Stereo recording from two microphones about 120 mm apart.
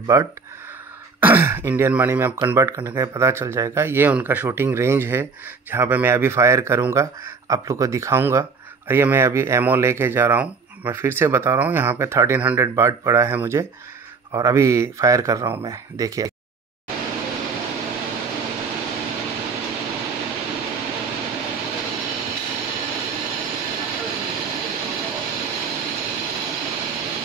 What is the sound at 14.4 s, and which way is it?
A man's voice, 30° right (ahead or behind).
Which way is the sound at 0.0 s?
30° right (ahead or behind).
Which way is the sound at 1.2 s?
15° right (ahead or behind).